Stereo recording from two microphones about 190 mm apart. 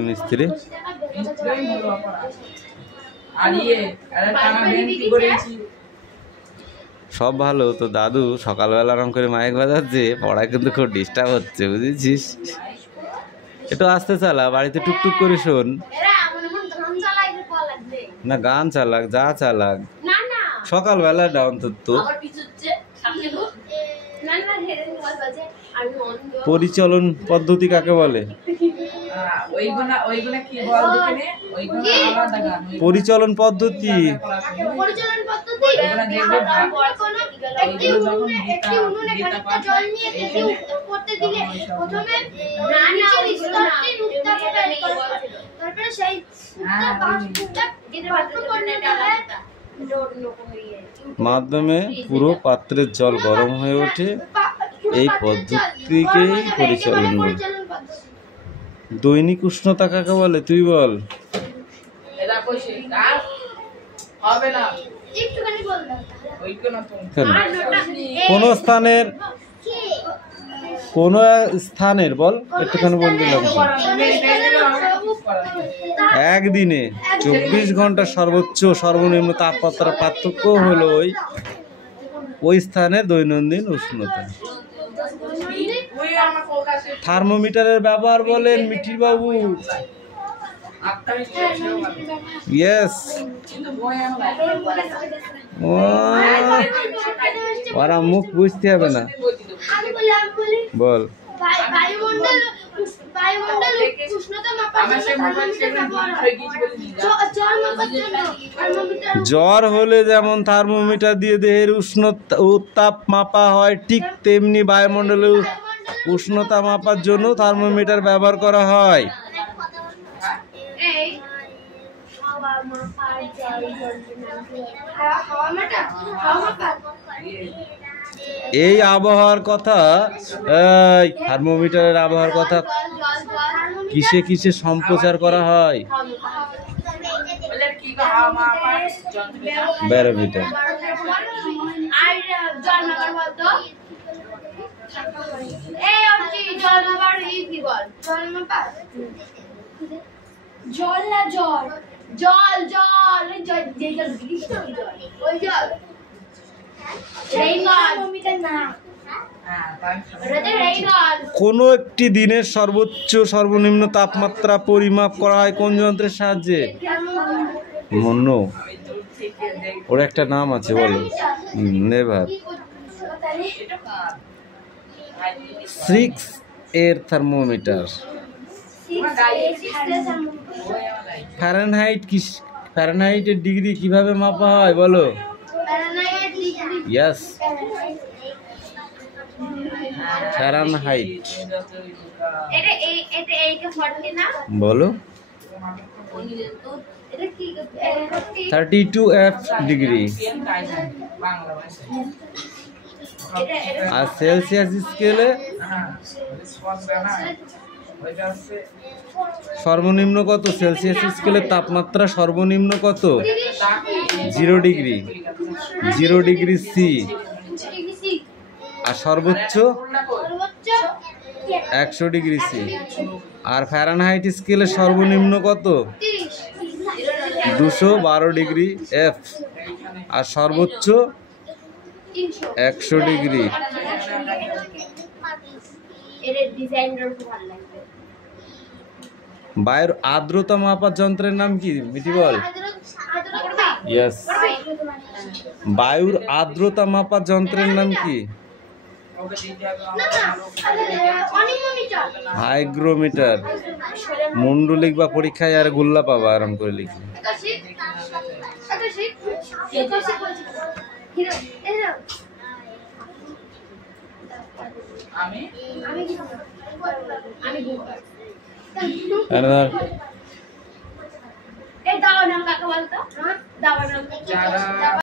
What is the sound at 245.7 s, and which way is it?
A man's voice, 35° left (ahead or behind).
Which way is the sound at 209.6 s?
65° left (ahead or behind).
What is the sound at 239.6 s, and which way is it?
Speech, 60° left (ahead or behind).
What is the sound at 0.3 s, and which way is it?
A man's voice, 75° left (ahead or behind).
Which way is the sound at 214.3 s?
60° left (ahead or behind).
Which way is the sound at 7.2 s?
70° left (ahead or behind).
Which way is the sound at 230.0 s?
65° left (ahead or behind).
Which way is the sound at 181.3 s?
65° left (ahead or behind).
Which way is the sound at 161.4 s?
65° left (ahead or behind).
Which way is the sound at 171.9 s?
60° left (ahead or behind).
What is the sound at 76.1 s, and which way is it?
Speech, 45° left (ahead or behind).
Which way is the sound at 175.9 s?
65° left (ahead or behind).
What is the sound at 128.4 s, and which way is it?
Speech, 55° left (ahead or behind).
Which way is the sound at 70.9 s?
25° left (ahead or behind).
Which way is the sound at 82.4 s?
55° left (ahead or behind).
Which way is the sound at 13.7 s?
70° left (ahead or behind).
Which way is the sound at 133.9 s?
60° left (ahead or behind).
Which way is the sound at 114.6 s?
65° left (ahead or behind).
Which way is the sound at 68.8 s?
25° left (ahead or behind).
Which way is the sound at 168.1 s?
30° left (ahead or behind).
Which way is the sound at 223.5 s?
65° left (ahead or behind).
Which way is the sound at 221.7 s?
65° left (ahead or behind).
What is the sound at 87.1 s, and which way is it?
Speech, 50° left (ahead or behind).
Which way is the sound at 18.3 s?
65° left (ahead or behind).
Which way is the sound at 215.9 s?
60° left (ahead or behind).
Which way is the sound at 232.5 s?
65° left (ahead or behind).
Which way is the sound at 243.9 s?
30° left (ahead or behind).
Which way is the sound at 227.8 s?
65° left (ahead or behind).